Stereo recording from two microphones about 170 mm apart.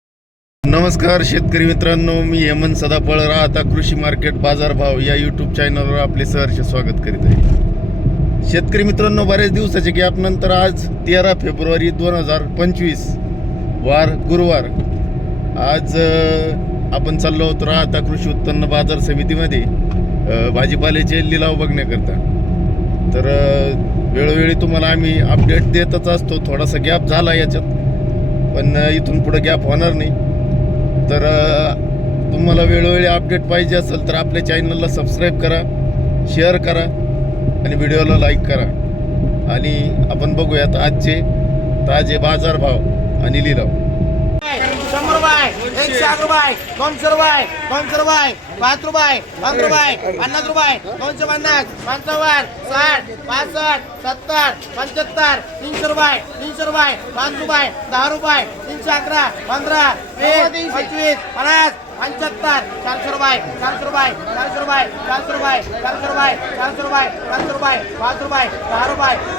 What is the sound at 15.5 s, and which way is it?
Speech, 15° right (ahead or behind).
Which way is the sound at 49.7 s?
40° left (ahead or behind).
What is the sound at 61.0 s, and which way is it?
Speech, 20° right (ahead or behind).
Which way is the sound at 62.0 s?
10° left (ahead or behind).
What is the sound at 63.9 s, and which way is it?
Speech, 20° left (ahead or behind).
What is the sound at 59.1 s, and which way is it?
Speech, 20° right (ahead or behind).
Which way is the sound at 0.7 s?
15° right (ahead or behind).